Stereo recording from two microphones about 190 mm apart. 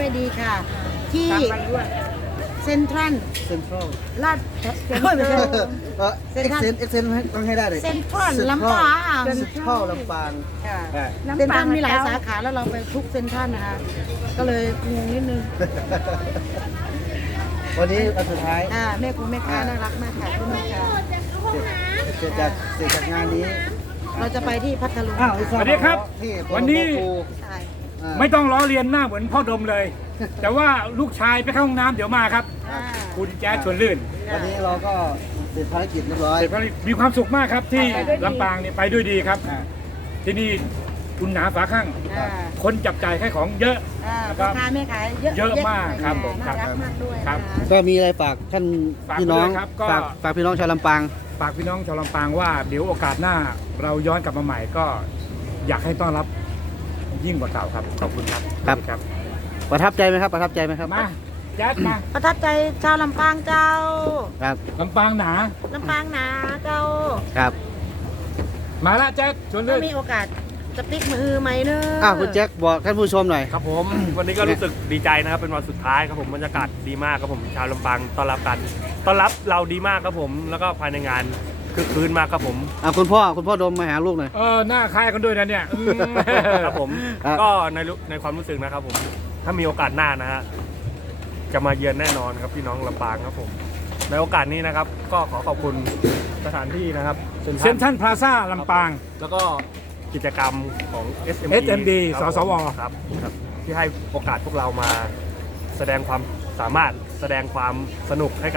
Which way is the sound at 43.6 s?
5° left (ahead or behind).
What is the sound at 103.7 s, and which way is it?
Speech, 15° right (ahead or behind).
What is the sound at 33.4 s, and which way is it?
Speech, 10° left (ahead or behind).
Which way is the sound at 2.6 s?
Centre (ahead or behind).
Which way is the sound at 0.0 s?
Centre (ahead or behind).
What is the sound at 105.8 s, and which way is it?
Speech, 15° right (ahead or behind).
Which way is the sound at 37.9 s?
5° right (ahead or behind).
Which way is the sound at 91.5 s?
15° right (ahead or behind).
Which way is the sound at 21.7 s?
55° right (ahead or behind).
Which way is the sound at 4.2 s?
Centre (ahead or behind).